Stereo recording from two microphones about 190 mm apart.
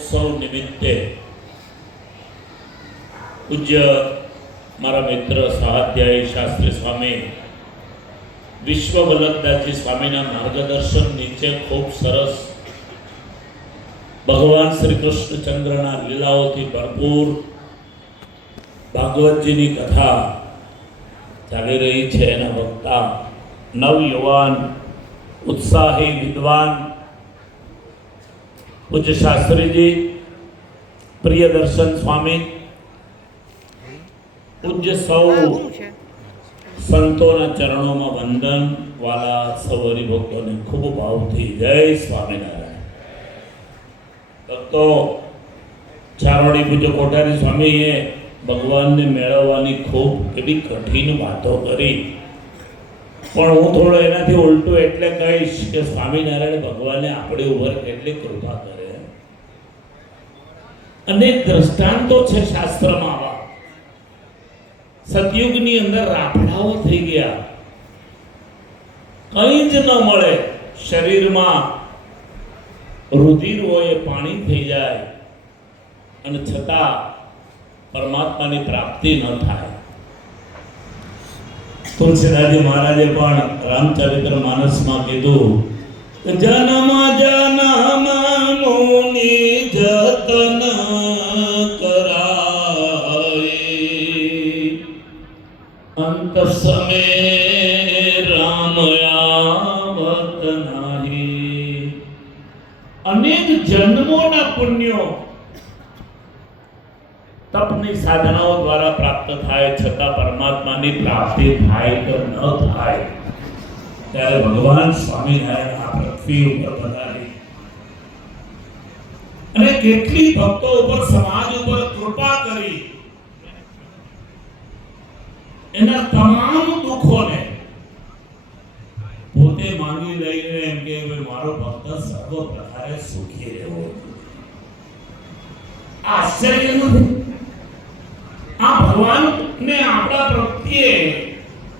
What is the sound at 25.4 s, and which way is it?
A man's voice, 25° right (ahead or behind).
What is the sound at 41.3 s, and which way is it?
Speech, 70° right (ahead or behind).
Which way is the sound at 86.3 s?
90° right.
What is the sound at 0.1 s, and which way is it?
A man's voice, 85° right.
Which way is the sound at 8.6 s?
90° right.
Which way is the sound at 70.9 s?
75° right (ahead or behind).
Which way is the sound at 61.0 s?
70° right (ahead or behind).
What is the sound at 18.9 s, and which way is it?
Speech, 75° right (ahead or behind).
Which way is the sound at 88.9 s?
55° right (ahead or behind).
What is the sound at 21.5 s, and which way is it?
A man's voice, 65° right (ahead or behind).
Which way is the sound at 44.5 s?
70° right (ahead or behind).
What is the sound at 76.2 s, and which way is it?
A man's voice, 75° right (ahead or behind).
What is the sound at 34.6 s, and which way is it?
Speech, 65° right (ahead or behind).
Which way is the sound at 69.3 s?
75° right (ahead or behind).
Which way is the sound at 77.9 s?
80° right.